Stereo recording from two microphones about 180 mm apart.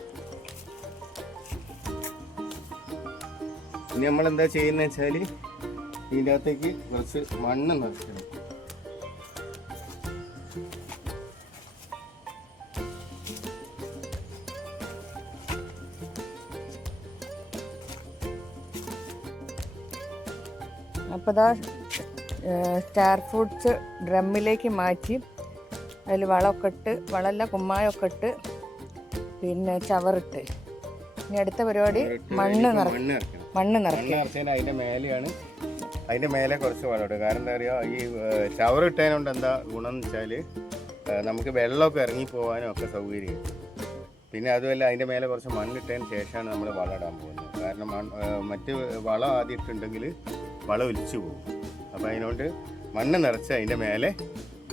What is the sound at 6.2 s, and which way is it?
Music, 65° left (ahead or behind).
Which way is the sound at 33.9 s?
45° right (ahead or behind).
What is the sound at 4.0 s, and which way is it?
Music, 70° left (ahead or behind).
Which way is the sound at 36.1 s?
15° right (ahead or behind).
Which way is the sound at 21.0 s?
5° left (ahead or behind).